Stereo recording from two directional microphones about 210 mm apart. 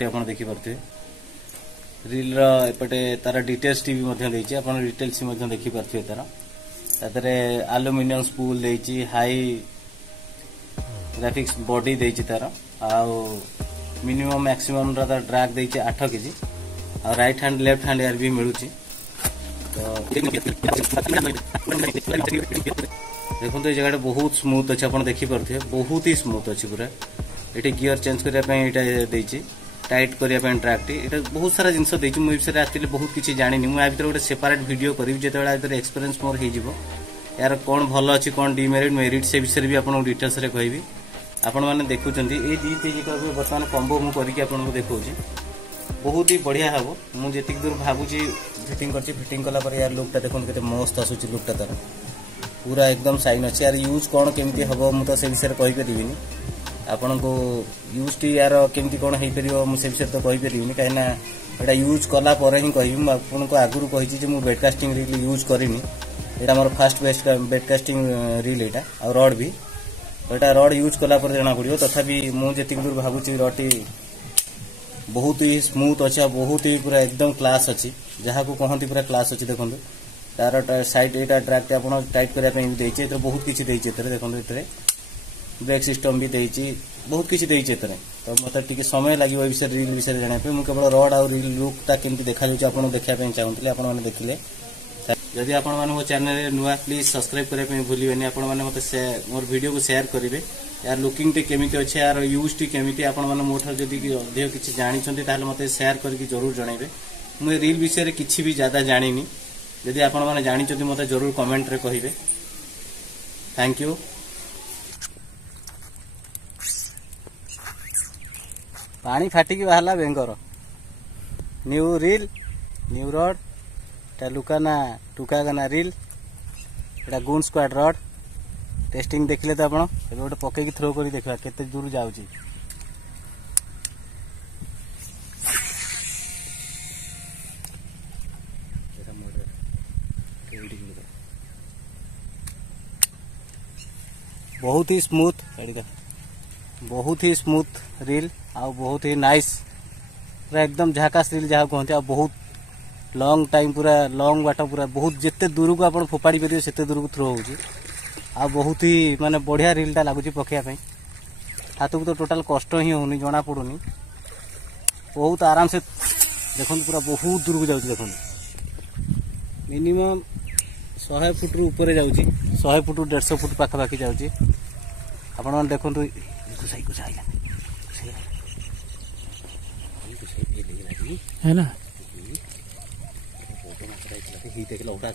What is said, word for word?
आपण देखि परते रील रो एपटे तार डिटेल्स टीवी मध्य देछि आपण डिटेल्स मध्य देखि परते तार तातरे एल्युमिनियम स्पूल देछि हाई ग्राफिक्स बॉडी देछि तार आ मिनिमम मैक्सिमम रा ड्रैग देछि आठ केजी आ right hand left hand air भी मिलुछि तो देखो ये जगह बहुत स्मूथ अच्छे आप देखी पारे बहुत ही स्मूथ अच्छे पूरा ये गियर चेंज करने टाइट करने ट्रैक टी बहुत सारा जिनस मुझे एक्चुअली बहुत किसी जानी मुझे भर गोटे सेपरेट वीडियो करी जो एक्सपीरियंस मोर हो यार कौन भल अच्छी कौन डिमेरिट मेरिट से विषय भी आपको डिटेल्स रे कहबी आपण मैंने देखुं ये दी चीज बर्तमान कम्बो मुझे करके देखा बहुत ही बढ़िया हम मुझे दूर भावुची फिटिंग कर फिटिंग कला यार लुकटा देखो के मस्त आसूँ लुकटा तार पूरा एकदम साइन अच्छे यार यूज कौन केमती हम मुझे से विषय कहीपरि आपन को यूज टी यार केमती कौन हो पार मुझे विषय तो कहीपरि कहीं यूज कला ही कह आपन को आगुरी कही मुझे बेडकास्टिंग रिल यूज करनी यहाँ मोर फास्ट बेडकास्टिंग रिल यहाँ आ रड भी यहाँ रड यूज कला जना पड़ो तथापि मुझे दूर भावुची रड बहुत ही स्मूथ अच्छे बहुत ही पूरा एकदम क्लास अच्छी जहाँ को कहती पूरा क्लास अच्छी देखो तार साइड यहाँ ट्रैक आप टाइट करने बहुत किसी देखो ये ब्रेक सिस्टम भी देती बहुत किसी देती तो मतलब टी समय लगे विषय रिल विषय जानापी मुझे केवल रड आ रिल लुकटा केमती देखा आपको देखापी चाहूँगी आपने देखिले जदि आपण मैंने मो चैनल नुआ प्लीज सब्सक्राइब करने भूलें आपण मैंने मत मोर वीडियो को शेयर करेंगे यार लुकिंग टी केमिति अच्छे यार यूज टी केमिति आपण माने मोठा जदि अधिक किछि जानि छथि ताले मते शेयर करके जरूर जणाइबे मु रील विषय रे किछि भी ज्यादा जानिनी जदि आपण माने जानि छथि मते जरूर कमेंट रे कहिबे थैंक यू पानी फाटी की बाहला banger new reel new rod ता लुकाना टुकागाना रील एटा गुन स्क्वाड रड टेस्टिंग देखिले तो आपण गोटे पकईकी थ्रो कर देखा केते दूर जाउची बहुत ही स्मूथ बहुत ही स्मूथ रील आ बहुत ही नाइस पूरा एकदम झाकास रील जहाँ कहते हैं बहुत लॉन्ग टाइम पूरा लॉन्ग बाट पूरा बहुत जिते दूर को आप फोपाड़ी पारे से दूर को थ्रो होची आ बहुत ही माने बढ़िया रीलटा लगुच पकेया हाथ को तो टोटाल कष्ट ही होनी जना पड़ुनी बहुत आराम से देखो पूरा बहुत दूर को जाऊँ देखो मिनिमम शहे फुट रु ऊपर जाऊँगी शहे फुट डेढ़ सौ फुट पाखापाखि जाऊँगी आपण देखो है ना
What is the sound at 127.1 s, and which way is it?
Speech, 15° left (ahead or behind).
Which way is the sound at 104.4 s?
Centre (ahead or behind).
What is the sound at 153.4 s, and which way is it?
Speech, 20° left (ahead or behind).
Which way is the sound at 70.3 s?
15° left (ahead or behind).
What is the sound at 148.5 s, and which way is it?
Speech, 5° left (ahead or behind).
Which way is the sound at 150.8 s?
15° left (ahead or behind).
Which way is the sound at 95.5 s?
Centre (ahead or behind).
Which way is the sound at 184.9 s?
55° left (ahead or behind).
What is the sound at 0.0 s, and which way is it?
Speech, 5° right (ahead or behind).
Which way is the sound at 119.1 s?
15° left (ahead or behind).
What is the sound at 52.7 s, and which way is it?
A man's voice, 20° left (ahead or behind).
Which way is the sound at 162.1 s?
10° left (ahead or behind).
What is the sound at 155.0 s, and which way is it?
Speech, 20° left (ahead or behind).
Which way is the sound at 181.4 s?
20° right (ahead or behind).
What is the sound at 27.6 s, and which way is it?
Speech, centre (ahead or behind).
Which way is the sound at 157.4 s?
55° right (ahead or behind).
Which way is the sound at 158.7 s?
20° left (ahead or behind).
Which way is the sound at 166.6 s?
20° left (ahead or behind).